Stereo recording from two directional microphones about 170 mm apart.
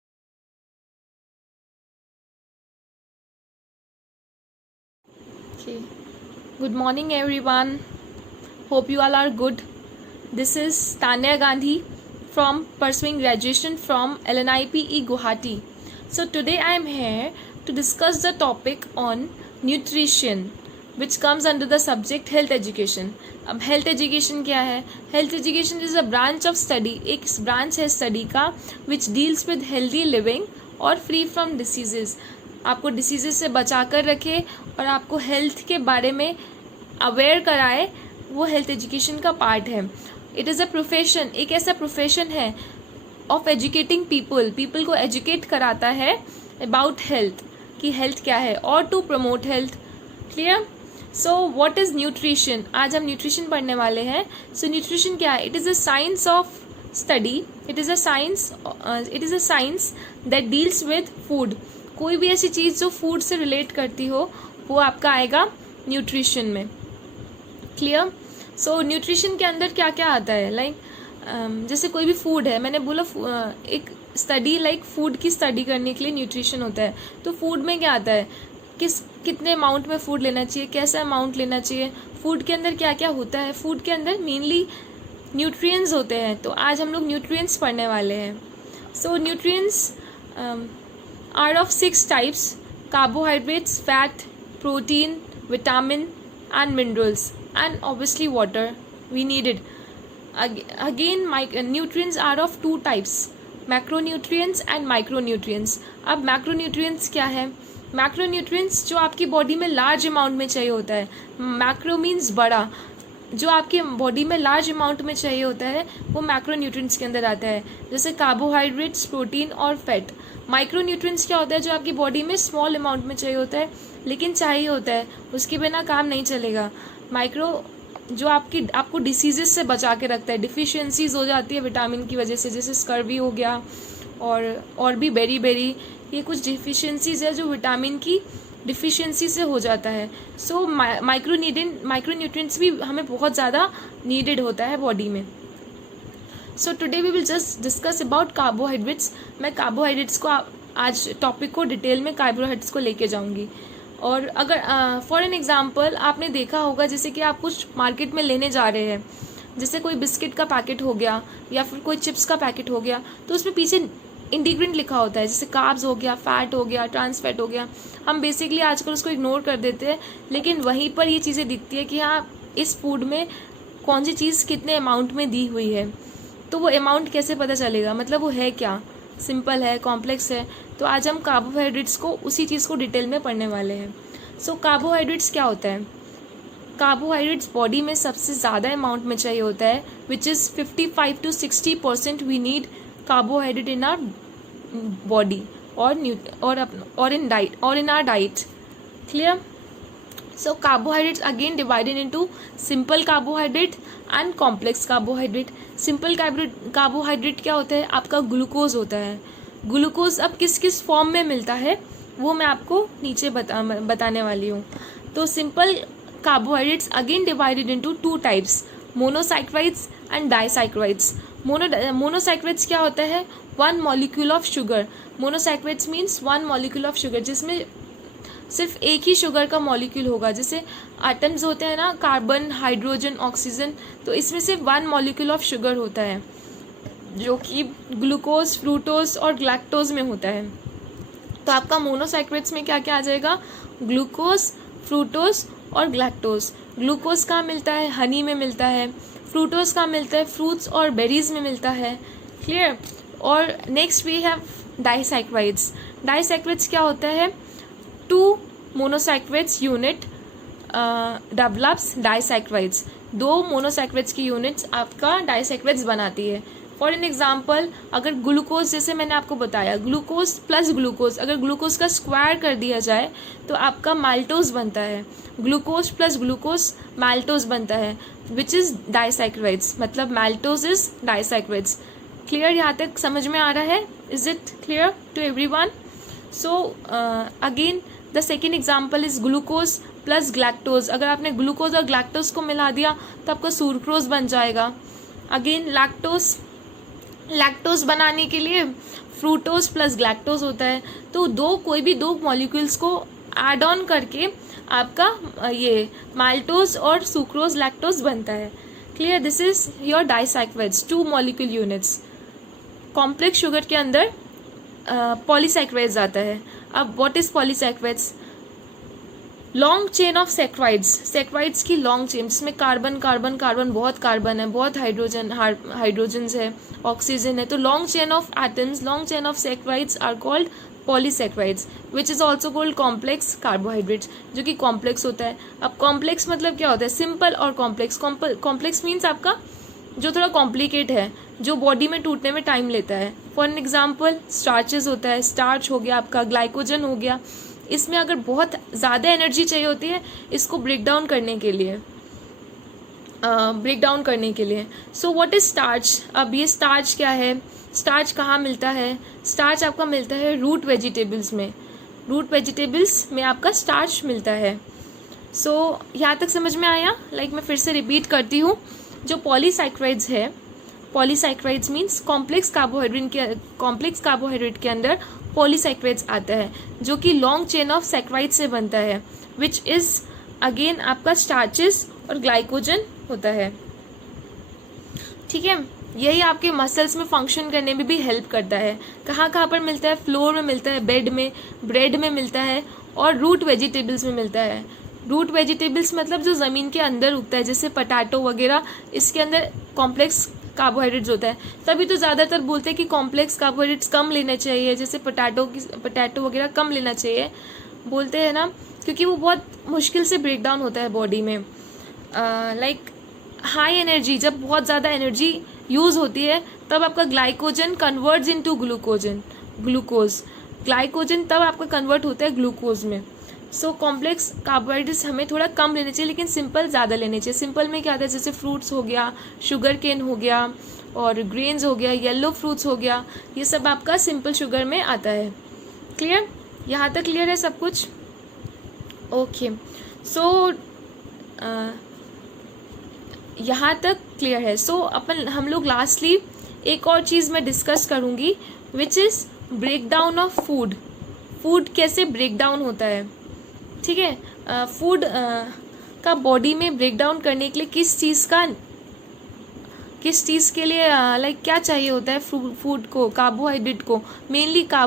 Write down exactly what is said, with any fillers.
Okay. Good morning everyone. Hope you all are good. This is Tanya Gandhi from pursuing graduation from L N I P E Guwahati. So today I am here to discuss the topic on nutrition which comes under the subject health education. अब health education क्या है? Health education is a branch of study, एक branch है study का which deals with healthy living और free from diseases. आपको diseases से बचा कर रखे और आपको health के बारे में aware कराए, वो health education का part है. It is a profession, एक ऐसा profession है of educating people, people को educate कराता है about health, कि health क्या है और to promote health. Clear? So what is nutrition? आज हम nutrition पढ़ने वाले हैं. So nutrition क्या है? It is a science of study. It is a science. Uh, it is a science that deals with food. कोई भी ऐसी चीज़ जो food से relate करती हो वो आपका आएगा nutrition में. Clear? So nutrition के अंदर क्या क्या आता है? Like um, जैसे कोई भी food है, मैंने बोला uh, एक study like food की study करने के लिए nutrition होता है. तो food में क्या आता है? किस कितने अमाउंट में फूड लेना चाहिए, कैसा अमाउंट लेना चाहिए, फूड के अंदर क्या क्या होता है. फूड के अंदर मेनली न्यूट्रिएंट्स होते हैं. तो आज हम लोग न्यूट्रिएंट्स पढ़ने वाले हैं. सो nutrients are of six types: carbohydrates, fat, protein, vitamin and minerals and obviously water we needed. Again nutrients are of two types, macronutrients and micronutrients. अब मैक्रोन्यूट्रिएंट्स क्या है? मैक्रोन्यूट्रिएंट्स जो आपकी बॉडी में लार्ज अमाउंट में चाहिए होता है. मैक्रो मीन्स बड़ा, जो आपके बॉडी में लार्ज अमाउंट में चाहिए होता है वो मैक्रोन्यूट्रिएंट्स के अंदर आता है, जैसे कार्बोहाइड्रेट्स, प्रोटीन और फैट. माइक्रोन्यूट्रिएंट्स क्या होता है? जो आपकी बॉडी में स्मॉल अमाउंट में चाहिए होता है लेकिन चाहिए होता है, उसके बिना काम नहीं चलेगा. माइक्रो जो आपकी आपको डिसीजेस से बचा के रखता है, डिफिशियंसीज हो जाती है विटामिन की वजह से, जैसे स्कर्वी हो गया और और भी बेरी बेरी, ये कुछ डिफिशियंसीज है जो विटामिन की डिफिशियंसी से हो जाता है. So micro needed micro nutrients भी हमें बहुत ज़्यादा नीडेड होता है बॉडी में. So today we will just discuss about carbohydrates. मैं कार्बोहाइड्रेट्स को आज टॉपिक को डिटेल में कार्बोहाइड्रेट्स को लेके जाऊंगी. और अगर फॉर एन एग्जांपल आपने देखा होगा, जैसे कि आप कुछ मार्केट में लेने जा रहे हैं, जैसे कोई बिस्किट का पैकेट हो गया या फिर कोई चिप्स का पैकेट हो गया, तो उसमें पीछे इंग्रेडिएंट लिखा होता है, जैसे कार्ब्स हो गया, फैट हो गया, ट्रांस फैट हो गया. हम बेसिकली आजकल उसको इग्नोर कर देते हैं, लेकिन वहीं पर ये चीज़ें दिखती है कि हाँ इस फूड में कौन सी चीज़ कितने अमाउंट में दी हुई है. तो वो अमाउंट कैसे पता चलेगा, मतलब वो है क्या, सिंपल है, कॉम्प्लेक्स है. तो आज हम कार्बोहाइड्रेट्स को उसी चीज़ को डिटेल में पढ़ने वाले हैं. सो कार्बोहाइड्रेट्स क्या होता है? कार्बोहाइड्रेट्स बॉडी में सबसे ज़्यादा अमाउंट में चाहिए होता है, which is fifty five to sixty percent we need carbohydrate in our body और और और इन डाइट और in our diet. Clear? So carbohydrates again divided into simple carbohydrate and complex carbohydrate. Simple carbohydrate क्या होता है? आपका glucose होता है. ग्लूकोज अब किस किस फॉर्म में मिलता है वो मैं आपको नीचे बता बताने वाली हूँ. तो simple carbohydrates again divided into two types, monosaccharides and disaccharides. Mono monosaccharides क्या होता है? One molecule of sugar. Monosaccharides means one molecule of sugar, जिसमें सिर्फ एक ही शुगर का मॉलिक्यूल होगा. जैसे एटम्स होते हैं ना, कार्बन, हाइड्रोजन, ऑक्सीजन, तो इसमें सिर्फ वन मॉलिक्यूल ऑफ शुगर होता है. जो कि ग्लूकोज, फ्रूक्टोज और लैक्टोज में होता है। तो आपका मोनोसैकेराइड्स में क्या क्या आ जाएगा, ग्लूकोज, फ्रूक्टोज और लैक्टोज। ग्लूकोज कहाँ मिलता है, हनी में मिलता है। फ्रूक्टोज कहाँ मिलता है, फ्रूट्स और बेरीज में मिलता है। क्लियर। और next we have disaccharides. Disaccharides क्या होता है, to monosaccharides unit develops disaccharides. दो मोनोसैकेराइड्स की यूनिट्स आपका डाइसैकेराइड्स बनाती है। फॉर एन एग्जाम्पल, अगर ग्लूकोज, जैसे मैंने आपको बताया, ग्लूकोज प्लस ग्लूकोज, अगर ग्लूकोज का स्क्वायर कर दिया जाए तो आपका माल्टोज बनता है। ग्लूकोज प्लस ग्लूकोज माल्टोज बनता है, विच इज़ डाइसैकेराइड्स, मतलब माल्टोज इज डाइसैकेराइड्स। क्लियर, यहाँ तक समझ में आ रहा है? Is it clear to everyone? So again the second example is glucose plus galactose. अगर आपने ग्लूकोज और ग्लैक्टोज को मिला दिया तो आपका सुक्रोज बन जाएगा। अगेन लैक्टोज, लैक्टोज बनाने के लिए फ्रूक्टोज प्लस ग्लैक्टोज होता है। तो दो कोई भी दो मॉलिक्यूल्स को ऐड ऑन करके आपका ये माल्टोज और सुक्रोज लैक्टोज बनता है। Clear, this is your disaccharides, two molecule units. Complex sugar के अंदर पॉलीसैकेराइड्स आता है। अब what is polysaccharides, long chain of सैकेराइड्स। सैकेराइड्स की लॉन्ग चेन, जिसमें कार्बन कार्बन कार्बन बहुत कार्बन है, बहुत हाइड्रोजन हाइड्रोजन्स है, ऑक्सीजन है। तो long chain of atoms, long chain of सैकेराइड्स are called polysaccharides, which is also called complex carbohydrates, जो कि कॉम्प्लेक्स होता है। अब कॉम्प्लेक्स मतलब क्या होता है, सिंपल और कॉम्प्लेक्स। कॉम्प्लेक्स मीन्स आपका जो थोड़ा कॉम्प्लिकेट है, जो बॉडी में टूटने में टाइम लेता है। फॉर एन एग्जाम्पल, स्टार्चेस होता है, स्टार्च हो गया आपका, ग्लाइकोजन हो गया। इसमें अगर बहुत ज़्यादा एनर्जी चाहिए होती है इसको ब्रेक डाउन करने के लिए, ब्रेक डाउन करने के लिए। So what is starch? अब ये स्टार्च क्या है, स्टार्च कहाँ मिलता है? स्टार्च आपका मिलता है रूट वेजिटेबल्स में। रूट वेजिटेबल्स में आपका स्टार्च मिलता है। सो so, यहाँ तक समझ में आया? लाइक like मैं फिर से रिपीट करती हूँ, जो पॉलीसैकेराइड्स है, पॉलीसैकेराइड्स मीन्स कॉम्प्लेक्स कार्बोहाइड्रेट के कॉम्प्लेक्स कार्बोहाइड्रेट के अंदर पॉलीसैकेराइड्स आता है, जो कि लॉन्ग चेन ऑफ सैकेराइड्स से बनता है, विच इज अगेन आपका स्टार्चेस और ग्लाइकोजन होता है। ठीक है, यही आपके मसल्स में फंक्शन करने में भी हेल्प करता है। कहाँ कहाँ पर मिलता है? फ्लोर में मिलता है, बेड में, ब्रेड में मिलता है और रूट वेजिटेबल्स में मिलता है। रूट वेजिटेबल्स मतलब जो ज़मीन के अंदर उगता है, जैसे पटाटो वगैरह, इसके अंदर कॉम्प्लेक्स कार्बोहाइड्रेट्स होता है। तभी तो ज़्यादातर बोलते हैं कि कॉम्प्लेक्स कार्बोहाइड्रेट्स कम लेने चाहिए, जैसे पटाटो की पटाटो वगैरह कम लेना चाहिए, बोलते हैं ना, क्योंकि वो बहुत मुश्किल से ब्रेक डाउन होता है बॉडी में। लाइक हाई एनर्जी, जब बहुत ज़्यादा एनर्जी यूज़ होती है तब आपका glycogen converts into glucagon glucose glycogen तब आपका कन्वर्ट होता है ग्लूकोज में। सो कॉम्प्लेक्स कार्बोहाइड्रेट्स हमें थोड़ा कम लेने चाहिए, लेकिन सिंपल ज़्यादा लेने चाहिए। सिंपल में क्या आता है, जैसे फ्रूट्स हो गया, शुगर केन हो गया और ग्रेन्स हो गया, येलो फ्रूट्स हो गया, ये सब आपका सिंपल शुगर में आता है। क्लियर, यहाँ तक क्लियर है सब कुछ? ओके, सो यहाँ तक क्लियर है। सो so, अपन हम लोग लास्टली एक और चीज़ मैं डिस्कस करूँगी, which is break down of food. Food कैसे ब्रेक डाउन होता है, ठीक है। फूड uh, uh, का बॉडी में ब्रेक डाउन करने के लिए किस चीज़ का किस चीज़ के लिए लाइक uh, like, क्या चाहिए होता है फूड को, कार्बोहाइड्रेट को, मेनली कार्ब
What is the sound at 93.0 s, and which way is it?
A woman's voice, 15° left (ahead or behind).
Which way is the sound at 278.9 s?
10° left (ahead or behind).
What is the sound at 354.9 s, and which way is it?
A woman's voice, 15° left (ahead or behind).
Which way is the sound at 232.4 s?
15° left (ahead or behind).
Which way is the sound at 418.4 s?
15° left (ahead or behind).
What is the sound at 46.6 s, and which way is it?
A woman's voice, 15° left (ahead or behind).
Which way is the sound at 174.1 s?
15° left (ahead or behind).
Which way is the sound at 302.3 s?
15° left (ahead or behind).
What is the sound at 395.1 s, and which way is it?
A woman's voice, 15° left (ahead or behind).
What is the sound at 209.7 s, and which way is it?
A woman's voice, 15° left (ahead or behind).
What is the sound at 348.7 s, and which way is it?
A woman's voice, 15° left (ahead or behind).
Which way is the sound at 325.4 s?
15° left (ahead or behind).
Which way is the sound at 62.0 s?
15° left (ahead or behind).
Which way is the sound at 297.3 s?
15° left (ahead or behind).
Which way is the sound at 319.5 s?
15° left (ahead or behind).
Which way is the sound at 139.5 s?
15° left (ahead or behind).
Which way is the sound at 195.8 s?
15° left (ahead or behind).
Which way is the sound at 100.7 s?
15° left (ahead or behind).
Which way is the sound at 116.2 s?
15° left (ahead or behind).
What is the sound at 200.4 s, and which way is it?
A woman's voice, 15° left (ahead or behind).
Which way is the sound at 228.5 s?
15° left (ahead or behind).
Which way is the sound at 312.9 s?
15° left (ahead or behind).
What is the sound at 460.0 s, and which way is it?
A woman's voice, 15° left (ahead or behind).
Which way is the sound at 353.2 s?
15° left (ahead or behind).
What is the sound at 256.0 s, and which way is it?
A woman's voice, 10° left (ahead or behind).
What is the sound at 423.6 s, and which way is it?
A woman's voice, 15° left (ahead or behind).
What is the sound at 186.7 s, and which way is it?
A woman's voice, 15° left (ahead or behind).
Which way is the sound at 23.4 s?
15° left (ahead or behind).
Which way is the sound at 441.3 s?
15° left (ahead or behind).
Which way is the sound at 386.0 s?
10° left (ahead or behind).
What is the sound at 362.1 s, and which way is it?
A woman's voice, 10° left (ahead or behind).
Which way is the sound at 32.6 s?
15° left (ahead or behind).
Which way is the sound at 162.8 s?
15° left (ahead or behind).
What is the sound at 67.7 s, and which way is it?
A woman's voice, 15° left (ahead or behind).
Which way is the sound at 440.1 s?
10° left (ahead or behind).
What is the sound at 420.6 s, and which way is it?
A woman's voice, 15° left (ahead or behind).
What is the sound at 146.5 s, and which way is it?
A woman's voice, 15° left (ahead or behind).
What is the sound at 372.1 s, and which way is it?
A woman's voice, 15° left (ahead or behind).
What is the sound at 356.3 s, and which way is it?
A woman's voice, 10° left (ahead or behind).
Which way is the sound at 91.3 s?
15° left (ahead or behind).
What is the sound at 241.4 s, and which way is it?
A woman's voice, 15° left (ahead or behind).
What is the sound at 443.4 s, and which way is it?
A woman's voice, 10° left (ahead or behind).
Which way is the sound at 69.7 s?
15° left (ahead or behind).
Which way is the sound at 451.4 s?
15° left (ahead or behind).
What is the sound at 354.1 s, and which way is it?
A woman's voice, 40° right (ahead or behind).